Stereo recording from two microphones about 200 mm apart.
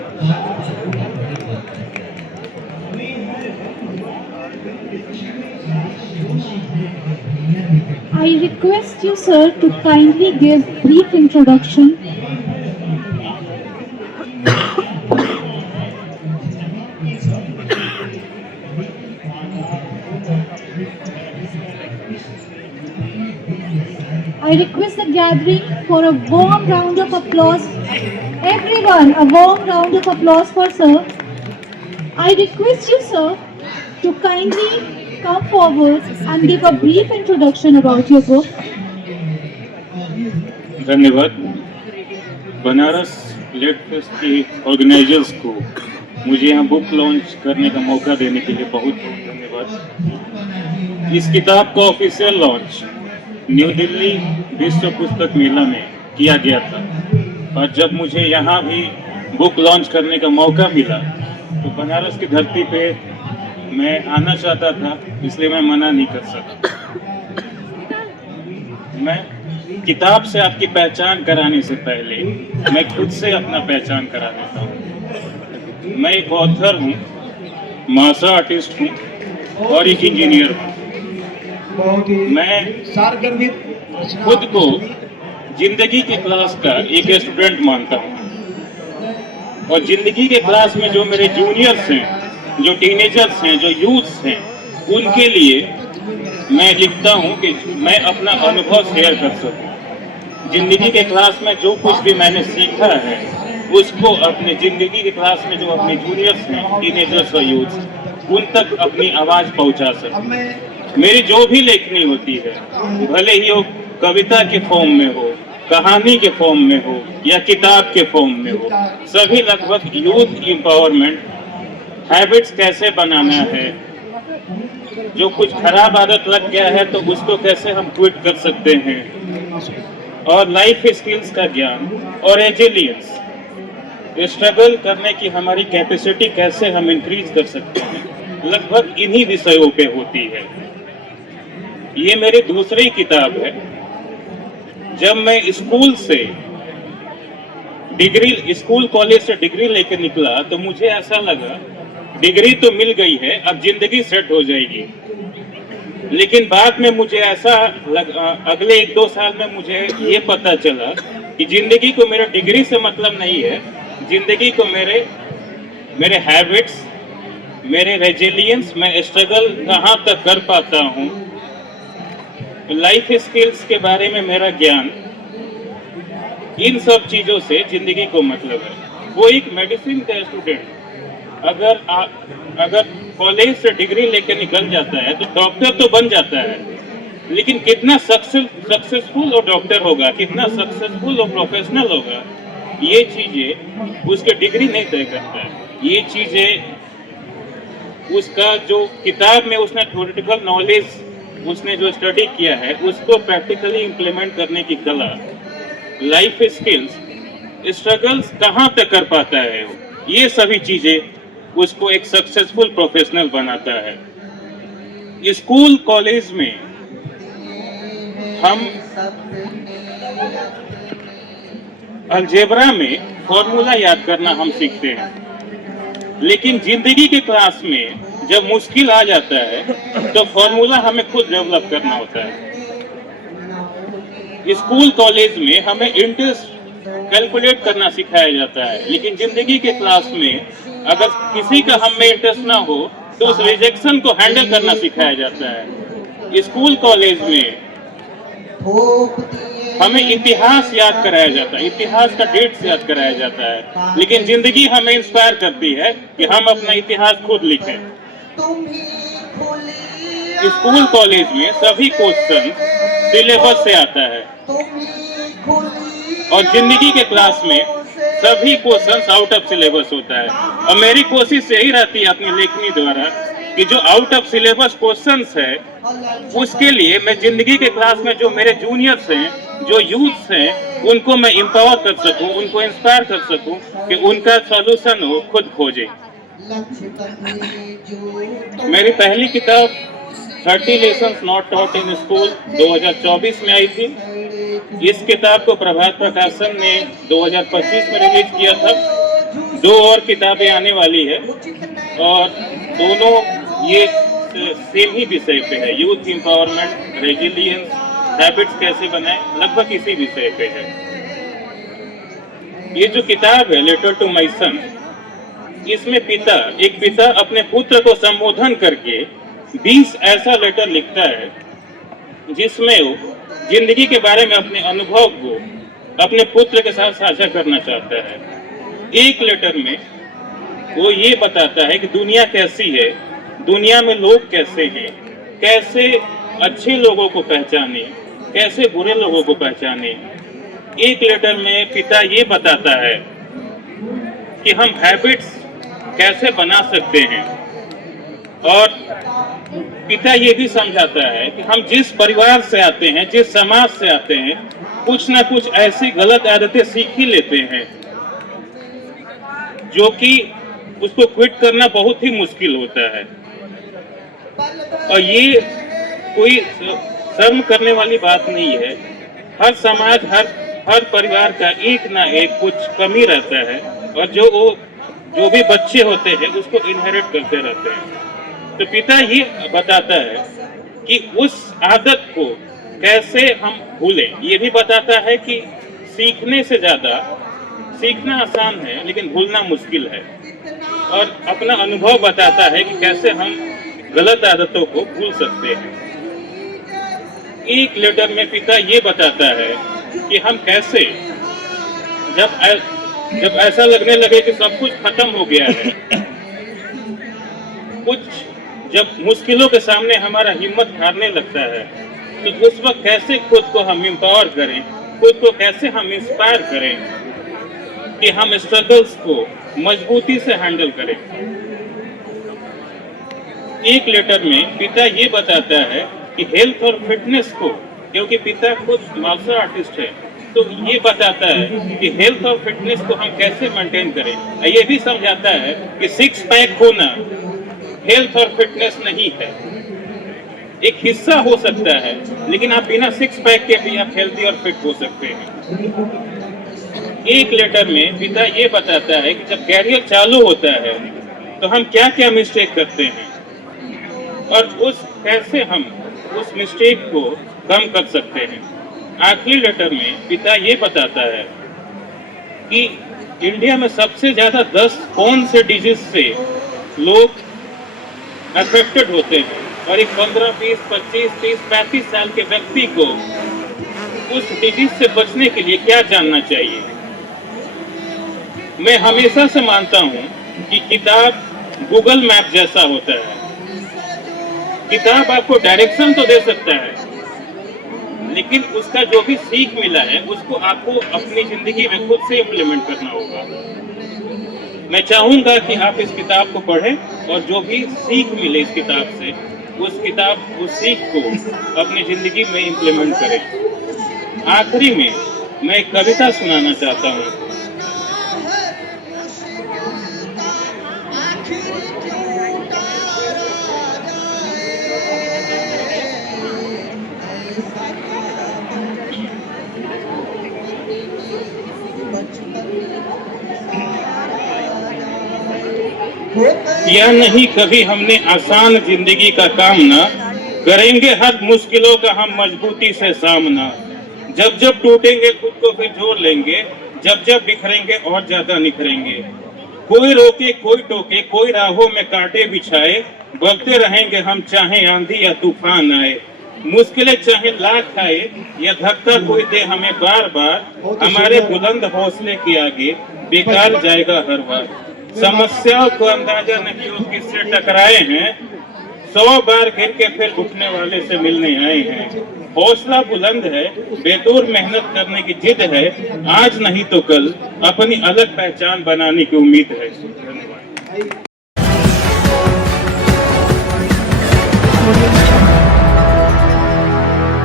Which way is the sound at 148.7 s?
30° left (ahead or behind).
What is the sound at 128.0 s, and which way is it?
Speech, 25° left (ahead or behind).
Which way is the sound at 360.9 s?
40° left (ahead or behind).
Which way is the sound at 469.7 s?
35° left (ahead or behind).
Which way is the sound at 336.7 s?
35° left (ahead or behind).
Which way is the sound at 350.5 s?
35° left (ahead or behind).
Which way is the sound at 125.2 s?
30° left (ahead or behind).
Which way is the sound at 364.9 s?
40° left (ahead or behind).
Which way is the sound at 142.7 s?
30° left (ahead or behind).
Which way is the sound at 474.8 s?
35° left (ahead or behind).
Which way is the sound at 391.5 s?
35° left (ahead or behind).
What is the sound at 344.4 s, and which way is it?
A man's voice, 45° left (ahead or behind).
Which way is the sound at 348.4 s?
40° left (ahead or behind).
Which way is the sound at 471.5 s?
35° left (ahead or behind).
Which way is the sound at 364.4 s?
55° right (ahead or behind).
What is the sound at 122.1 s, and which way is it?
Speech, 30° left (ahead or behind).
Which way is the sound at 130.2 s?
35° left (ahead or behind).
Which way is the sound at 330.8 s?
35° left (ahead or behind).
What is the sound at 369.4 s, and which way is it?
A man's voice, 40° left (ahead or behind).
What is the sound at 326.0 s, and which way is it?
A man's voice, 35° left (ahead or behind).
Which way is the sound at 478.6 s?
35° left (ahead or behind).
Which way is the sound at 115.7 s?
25° left (ahead or behind).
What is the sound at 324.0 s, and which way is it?
A man's voice, 35° left (ahead or behind).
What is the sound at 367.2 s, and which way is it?
A man's voice, 40° left (ahead or behind).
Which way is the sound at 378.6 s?
40° left (ahead or behind).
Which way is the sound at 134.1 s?
30° left (ahead or behind).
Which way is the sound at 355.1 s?
35° left (ahead or behind).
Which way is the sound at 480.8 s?
35° left (ahead or behind).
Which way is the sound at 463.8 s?
35° left (ahead or behind).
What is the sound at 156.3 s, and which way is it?
A man's voice, 30° left (ahead or behind).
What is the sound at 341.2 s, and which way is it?
A man's voice, 35° left (ahead or behind).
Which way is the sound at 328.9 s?
35° left (ahead or behind).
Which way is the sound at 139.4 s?
25° left (ahead or behind).